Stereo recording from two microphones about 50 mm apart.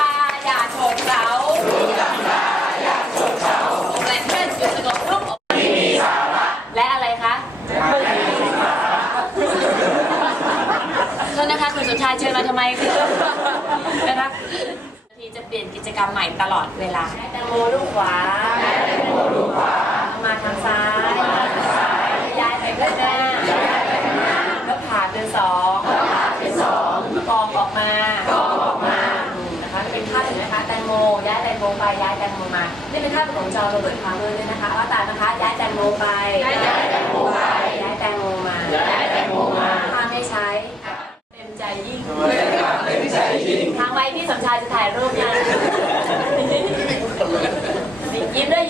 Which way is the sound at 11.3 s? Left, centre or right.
Centre.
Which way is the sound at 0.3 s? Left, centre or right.
Centre.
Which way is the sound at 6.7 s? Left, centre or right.
Centre.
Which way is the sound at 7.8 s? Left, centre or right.
Right.